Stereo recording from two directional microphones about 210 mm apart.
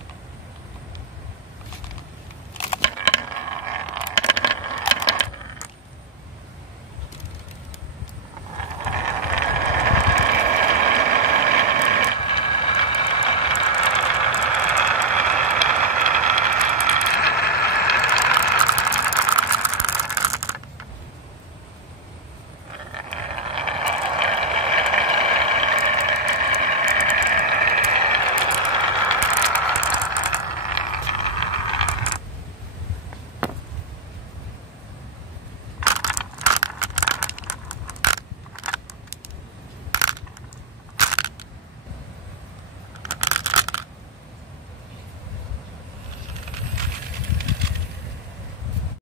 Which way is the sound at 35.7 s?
5° right (ahead or behind).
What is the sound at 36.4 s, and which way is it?
Vehicle, 15° right (ahead or behind).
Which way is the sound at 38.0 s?
15° right (ahead or behind).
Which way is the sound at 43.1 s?
15° right (ahead or behind).